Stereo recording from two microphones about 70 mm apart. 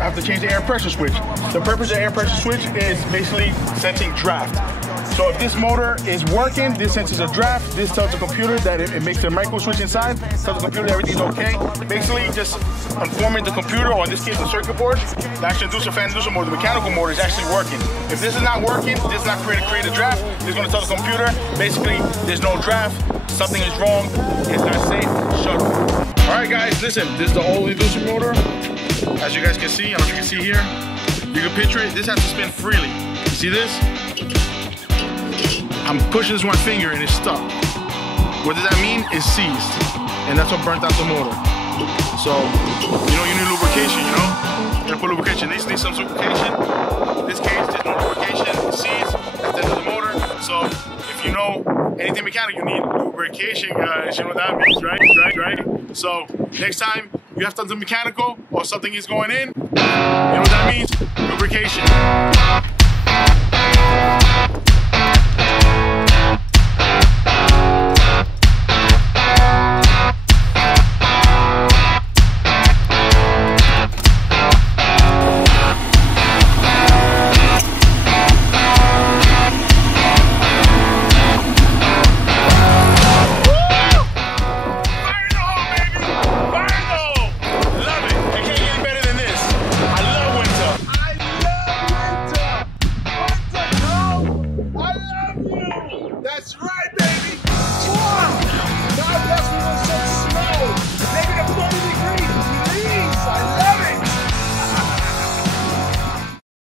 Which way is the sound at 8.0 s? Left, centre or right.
Right.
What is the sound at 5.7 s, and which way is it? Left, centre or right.
Speech, right.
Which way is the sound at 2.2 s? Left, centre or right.
Right.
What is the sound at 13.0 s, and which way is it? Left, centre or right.
Speech, centre.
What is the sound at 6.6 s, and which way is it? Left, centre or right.
Speech, right.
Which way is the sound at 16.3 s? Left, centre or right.
Centre.